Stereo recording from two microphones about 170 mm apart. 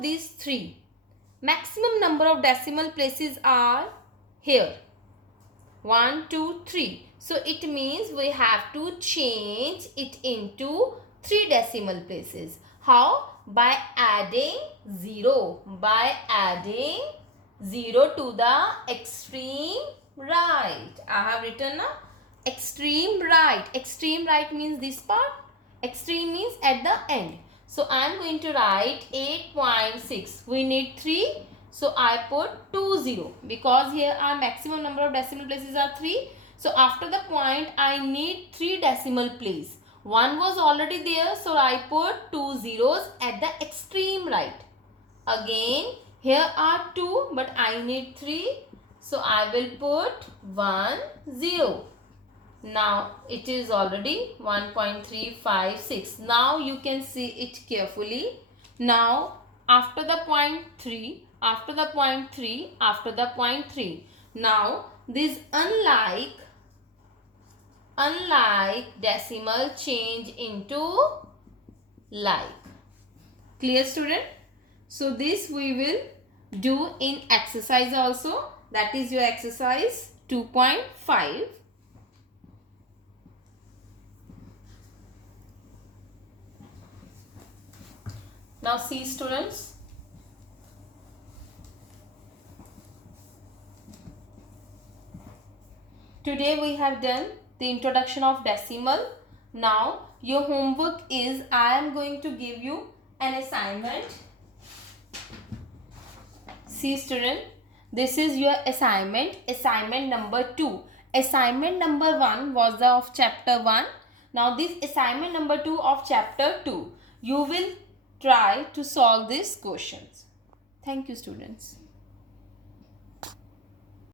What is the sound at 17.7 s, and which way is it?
A woman's voice, 35° right (ahead or behind).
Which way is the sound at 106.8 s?
40° right (ahead or behind).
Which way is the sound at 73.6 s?
60° right (ahead or behind).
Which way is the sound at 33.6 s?
45° right (ahead or behind).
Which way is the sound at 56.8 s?
50° right (ahead or behind).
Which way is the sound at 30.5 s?
45° right (ahead or behind).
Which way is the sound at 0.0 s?
55° right (ahead or behind).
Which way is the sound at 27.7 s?
30° right (ahead or behind).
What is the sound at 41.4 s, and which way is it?
A woman's voice, 35° right (ahead or behind).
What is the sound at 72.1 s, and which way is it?
A woman's voice, 30° right (ahead or behind).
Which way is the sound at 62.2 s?
40° right (ahead or behind).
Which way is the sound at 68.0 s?
40° right (ahead or behind).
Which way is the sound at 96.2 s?
45° right (ahead or behind).